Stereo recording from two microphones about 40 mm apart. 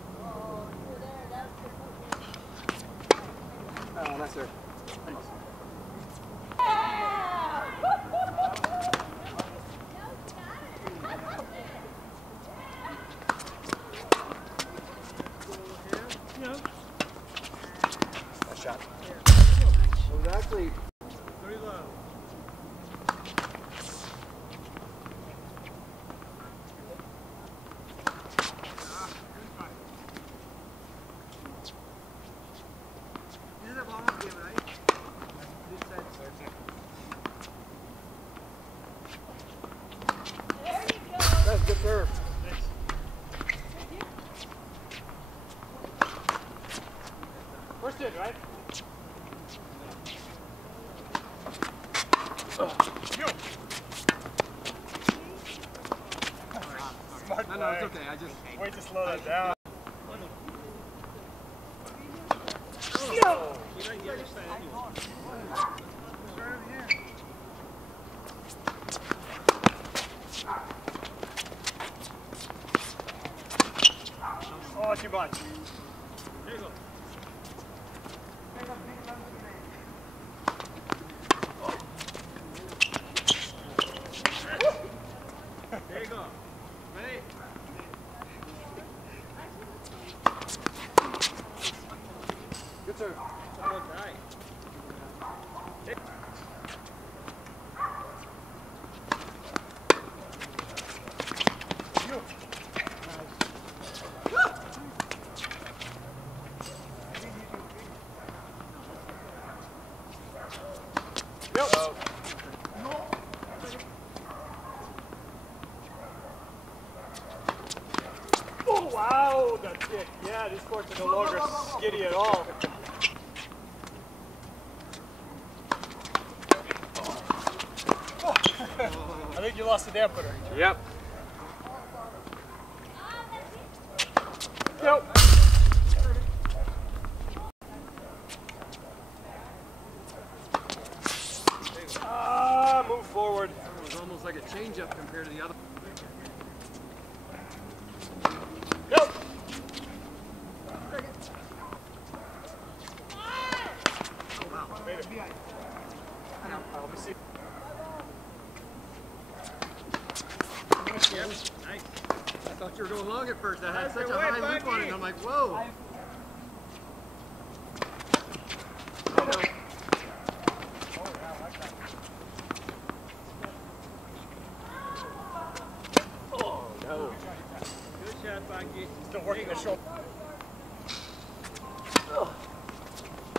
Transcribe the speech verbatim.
Oh, nice, sir. Thanks. Nice shot. It was actually pretty low. That's good serve. First hit, right? Oh. Go. Smart play. No, no, it's okay. I just wait to slow that down. No. You don't get it. Oh, too much. There you go. There you go. Ready? Good serve. Someone's right. Yep. No. Oh, wow, that's it. Yeah, these courts are no longer skiddy at all. Oh. I think you lost the dampener. Yep. Yep. Ah, move forward. It was almost like a change-up compared to the other. Yep. Oh, wow. Made it. I know. Uh, let me see. Yep. Nice. I thought you were going long at first. I had such a high loop on it. I'm like, whoa. Oh. Good shot, Funky. Still working the shoulder. Oh.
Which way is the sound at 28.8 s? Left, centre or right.
Centre.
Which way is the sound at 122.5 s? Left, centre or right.
Centre.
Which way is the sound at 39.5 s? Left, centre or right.
Centre.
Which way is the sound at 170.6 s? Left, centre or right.
Right.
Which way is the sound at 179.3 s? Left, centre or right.
Centre.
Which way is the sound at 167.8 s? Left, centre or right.
Right.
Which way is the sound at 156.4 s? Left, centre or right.
Centre.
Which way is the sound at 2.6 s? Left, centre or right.
Centre.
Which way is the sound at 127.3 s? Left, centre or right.
Centre.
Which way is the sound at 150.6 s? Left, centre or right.
Centre.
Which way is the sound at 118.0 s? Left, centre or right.
Centre.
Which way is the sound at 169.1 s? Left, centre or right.
Centre.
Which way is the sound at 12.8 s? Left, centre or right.
Centre.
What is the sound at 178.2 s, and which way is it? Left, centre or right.
Vehicle, centre.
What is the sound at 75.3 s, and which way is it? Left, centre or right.
Speech, centre.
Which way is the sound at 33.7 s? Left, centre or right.
Centre.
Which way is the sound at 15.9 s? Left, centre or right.
Centre.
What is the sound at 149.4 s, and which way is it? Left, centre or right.
Walk, centre.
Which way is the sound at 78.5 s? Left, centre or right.
Centre.